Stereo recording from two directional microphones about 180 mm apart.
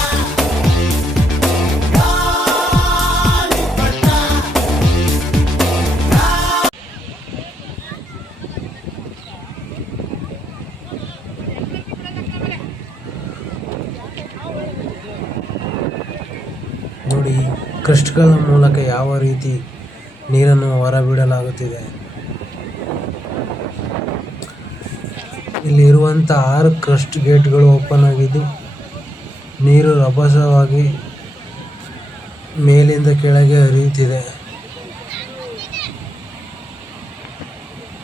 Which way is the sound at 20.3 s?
15° left (ahead or behind).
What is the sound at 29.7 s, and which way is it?
Speech, 15° left (ahead or behind).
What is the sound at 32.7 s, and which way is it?
Speech, 20° left (ahead or behind).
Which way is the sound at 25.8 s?
15° left (ahead or behind).